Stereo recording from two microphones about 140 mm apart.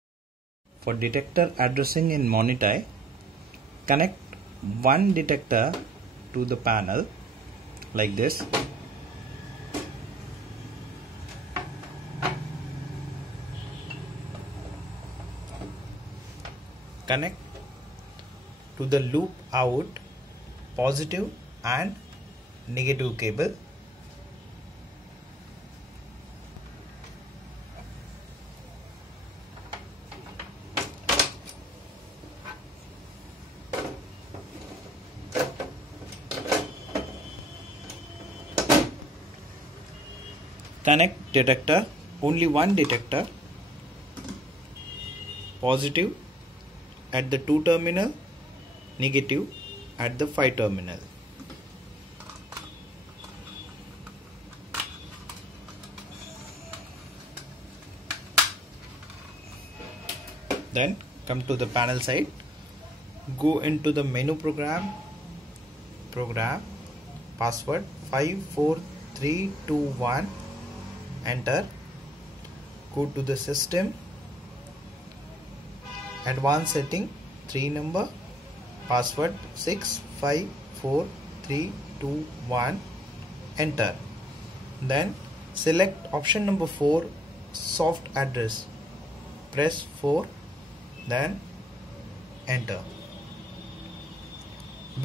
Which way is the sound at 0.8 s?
90° right.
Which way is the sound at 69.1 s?
25° right (ahead or behind).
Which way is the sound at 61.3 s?
45° right (ahead or behind).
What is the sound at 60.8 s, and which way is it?
Speech, 60° right (ahead or behind).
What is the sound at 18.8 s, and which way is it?
Speech, 25° right (ahead or behind).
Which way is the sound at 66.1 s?
25° right (ahead or behind).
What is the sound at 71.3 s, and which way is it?
Speech, 25° right (ahead or behind).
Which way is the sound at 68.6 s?
5° right (ahead or behind).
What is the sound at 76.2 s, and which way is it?
Speech, 30° right (ahead or behind).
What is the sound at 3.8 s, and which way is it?
Speech, 90° right.